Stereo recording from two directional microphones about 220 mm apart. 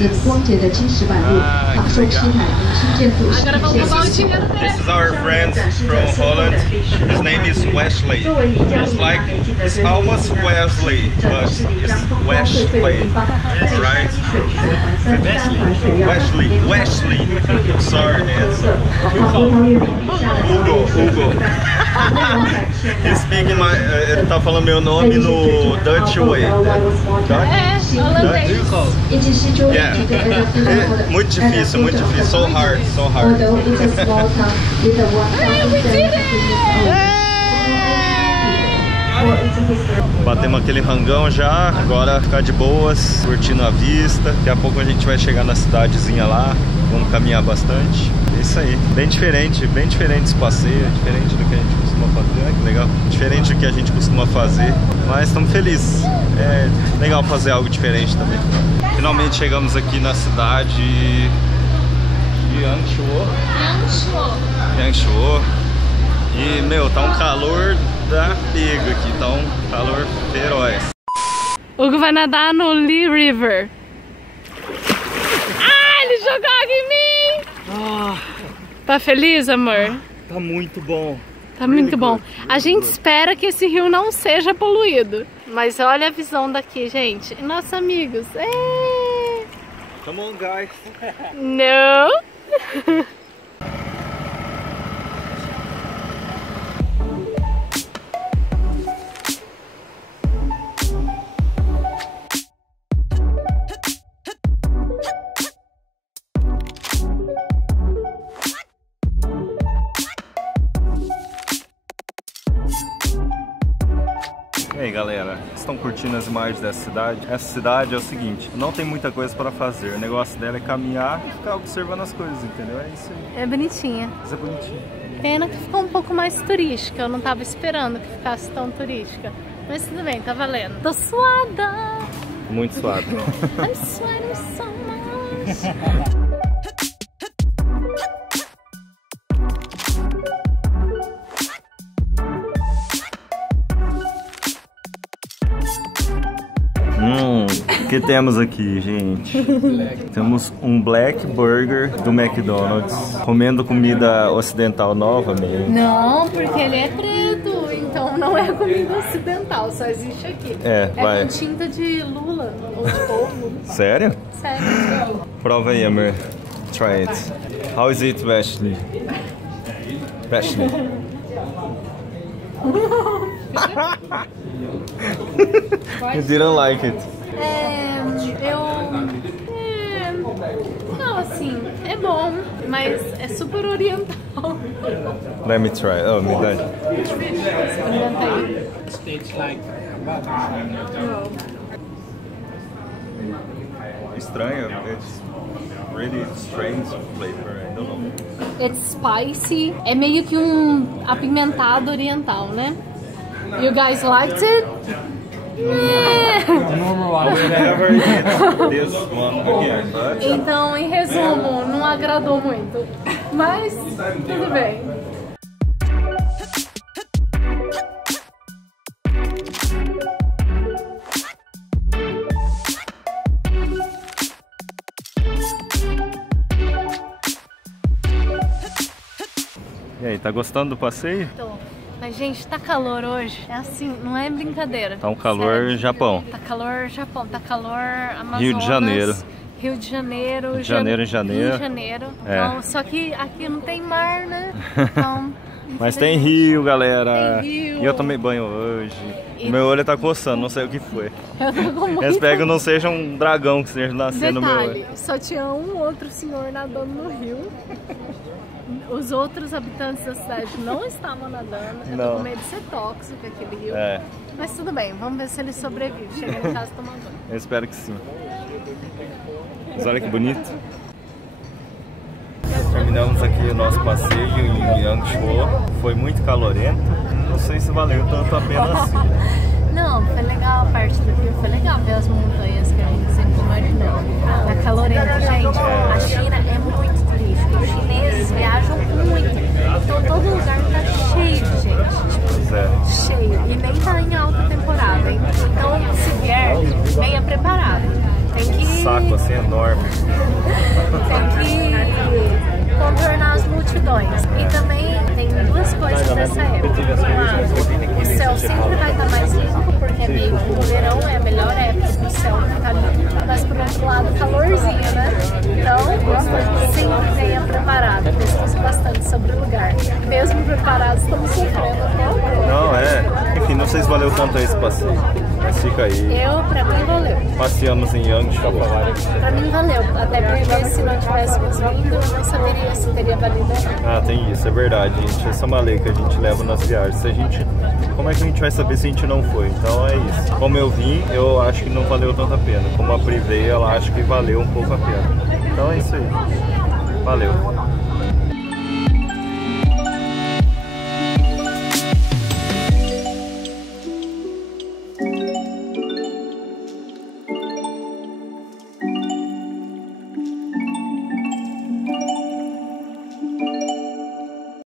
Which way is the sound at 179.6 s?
5° left (ahead or behind).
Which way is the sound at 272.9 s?
5° left (ahead or behind).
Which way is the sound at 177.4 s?
10° left (ahead or behind).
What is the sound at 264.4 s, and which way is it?
Speech, 10° left (ahead or behind).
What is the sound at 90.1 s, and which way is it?
Speech, 15° left (ahead or behind).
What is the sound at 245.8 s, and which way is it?
A man's voice, 25° left (ahead or behind).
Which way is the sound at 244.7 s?
Centre (ahead or behind).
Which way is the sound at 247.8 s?
Centre (ahead or behind).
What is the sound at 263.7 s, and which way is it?
Speech, 5° right (ahead or behind).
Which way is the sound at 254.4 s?
20° left (ahead or behind).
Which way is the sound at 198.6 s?
20° right (ahead or behind).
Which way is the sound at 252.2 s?
5° right (ahead or behind).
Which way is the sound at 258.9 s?
10° left (ahead or behind).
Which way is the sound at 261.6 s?
10° right (ahead or behind).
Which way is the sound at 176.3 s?
20° right (ahead or behind).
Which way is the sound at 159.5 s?
10° left (ahead or behind).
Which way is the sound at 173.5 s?
20° left (ahead or behind).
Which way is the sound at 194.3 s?
Centre (ahead or behind).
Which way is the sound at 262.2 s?
10° left (ahead or behind).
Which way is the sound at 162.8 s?
30° left (ahead or behind).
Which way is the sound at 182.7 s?
5° left (ahead or behind).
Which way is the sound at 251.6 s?
20° left (ahead or behind).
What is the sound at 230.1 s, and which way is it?
Speech, 5° right (ahead or behind).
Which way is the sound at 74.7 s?
Centre (ahead or behind).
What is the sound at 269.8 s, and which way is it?
Speech, 35° right (ahead or behind).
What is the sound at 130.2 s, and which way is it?
A woman's voice, centre (ahead or behind).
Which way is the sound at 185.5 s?
15° left (ahead or behind).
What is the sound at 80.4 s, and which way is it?
Speech, 10° right (ahead or behind).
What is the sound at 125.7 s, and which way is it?
A woman's voice, 15° left (ahead or behind).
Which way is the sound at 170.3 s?
30° left (ahead or behind).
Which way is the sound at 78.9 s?
Centre (ahead or behind).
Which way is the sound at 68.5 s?
Centre (ahead or behind).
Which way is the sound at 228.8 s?
Centre (ahead or behind).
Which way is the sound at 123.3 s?
10° left (ahead or behind).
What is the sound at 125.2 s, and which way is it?
A woman's voice, 25° left (ahead or behind).